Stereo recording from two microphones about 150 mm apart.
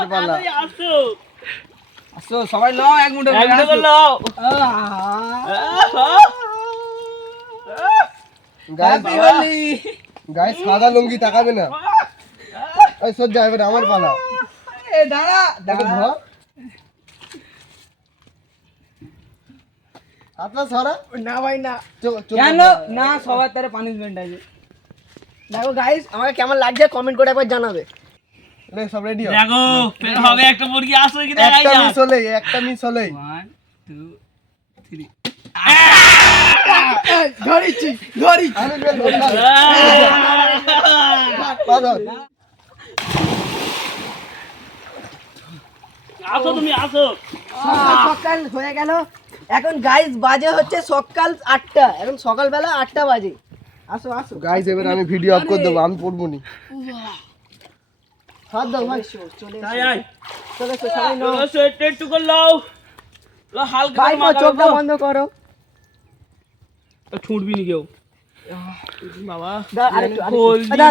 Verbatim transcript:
আসো আসো সবাই লও এক মুঠো এক মুঠো লও গাইস গাইস সাদা লুঙ্গি তাকাবে না এই সহ্য যাবে না আমার পালা এ দাঁড়া দাঁড়া ধর হাতটা সরা না ভাই না কেন না সবার তারে পানিশমেন্ট আছে দেখো গাইস আমাকে কেমন লাগছে কমেন্ট করে একবার জানাবে লে সব রেডি হও দেখো ফের হবে একটা মুরগি আসো কি দেখাই যা একটা মিস হলে একটা মিস হলে one two three ধরিছি ধরিছি আমি বেল ধরলাম আসো তুমি আসো সকাল হয়ে গেল এখন গাইস বাজে হচ্ছে সকাল আটটা এখন সকালবেলা আটটা বাজে আসো আসো গাইস এবার আমি ভিডিও আপ করে দেব আমি পড়বো নি হাত দাও ভাই চলে আয় আয় চলে সবাই নাও চলো একটু করে লাও লো হালকা ভাই চোখটা বন্ধ করো ছুটবি নি কেউ বাবা আরে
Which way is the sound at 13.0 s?
40° left (ahead or behind).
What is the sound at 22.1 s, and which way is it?
A man's voice, 50° left (ahead or behind).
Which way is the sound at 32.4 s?
Centre (ahead or behind).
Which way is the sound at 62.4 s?
10° left (ahead or behind).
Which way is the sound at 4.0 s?
40° left (ahead or behind).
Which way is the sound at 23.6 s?
40° left (ahead or behind).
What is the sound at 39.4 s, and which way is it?
A man's voice, 45° left (ahead or behind).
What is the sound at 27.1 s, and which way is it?
Speech, 25° left (ahead or behind).